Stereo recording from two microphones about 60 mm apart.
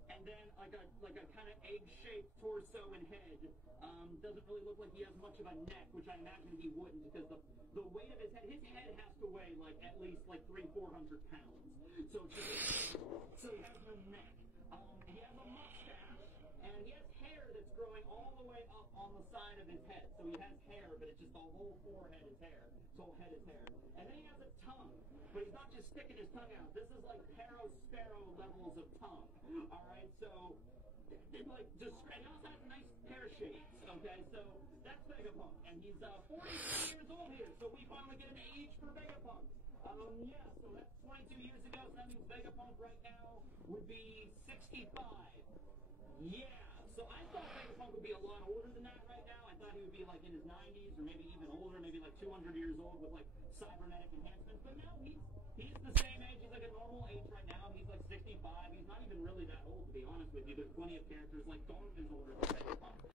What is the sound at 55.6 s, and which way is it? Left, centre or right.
Music, right.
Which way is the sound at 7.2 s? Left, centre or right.
Centre.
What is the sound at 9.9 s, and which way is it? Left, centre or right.
Speech, centre.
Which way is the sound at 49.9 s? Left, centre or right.
Centre.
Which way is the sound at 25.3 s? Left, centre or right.
Right.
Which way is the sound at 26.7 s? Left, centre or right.
Right.